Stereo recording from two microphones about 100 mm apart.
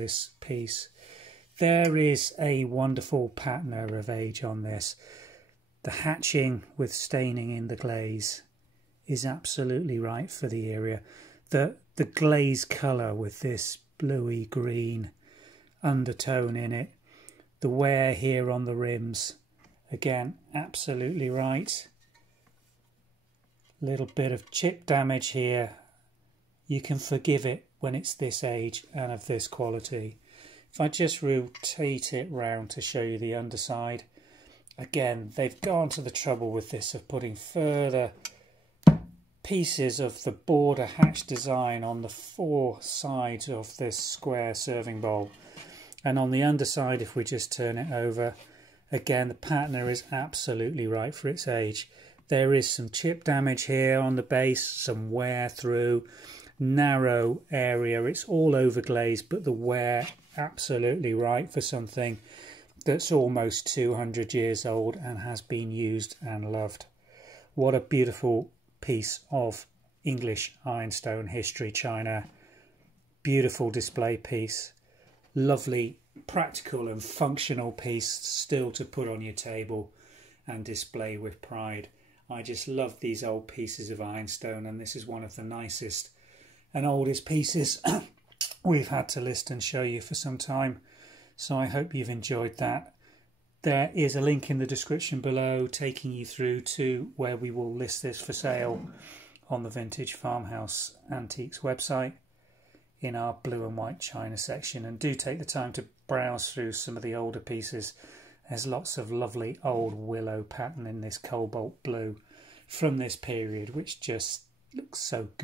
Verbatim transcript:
this piece. There is a wonderful patina of age on this. The hatching with staining in the glaze is absolutely right for the area. The, the glaze colour with this bluey green undertone in it. The wear here on the rims, again, absolutely right. Little bit of chip damage here. You can forgive it when it's this age and of this quality. If I just rotate it round to show you the underside, again, they've gone to the trouble with this of putting further pieces of the border hatch design on the four sides of this square serving bowl. And on the underside, if we just turn it over, again, the patina is absolutely right for its age. There is some chip damage here on the base, some wear through, narrow area. It's all overglazed, but the wear absolutely right for something that's almost two hundred years old and has been used and loved. What a beautiful piece of English ironstone history china. Beautiful display piece. Lovely, practical and functional piece still to put on your table and display with pride. I just love these old pieces of ironstone, and this is one of the nicest and oldest pieces we've had to list and show you for some time. So I hope you've enjoyed that. There is a link in the description below taking you through to where we will list this for sale on the Vintage Farmhouse Antiques website in our blue and white china section. And do take the time to browse through some of the older pieces. There's lots of lovely old willow pattern in this cobalt blue from this period, which just looks so good.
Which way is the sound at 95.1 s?
80° right.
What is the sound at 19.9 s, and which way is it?
Speech, 55° right (ahead or behind).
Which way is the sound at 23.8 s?
50° right (ahead or behind).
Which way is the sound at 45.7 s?
35° right (ahead or behind).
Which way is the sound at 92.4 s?
45° right (ahead or behind).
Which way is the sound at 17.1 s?
35° right (ahead or behind).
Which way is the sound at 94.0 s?
20° right (ahead or behind).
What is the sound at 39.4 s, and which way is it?
Speech, 55° right (ahead or behind).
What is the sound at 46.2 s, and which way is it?
Speech, 40° right (ahead or behind).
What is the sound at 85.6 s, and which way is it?
Speech, 90° right.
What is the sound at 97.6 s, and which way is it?
Speech, 30° right (ahead or behind).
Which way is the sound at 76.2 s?
90° right.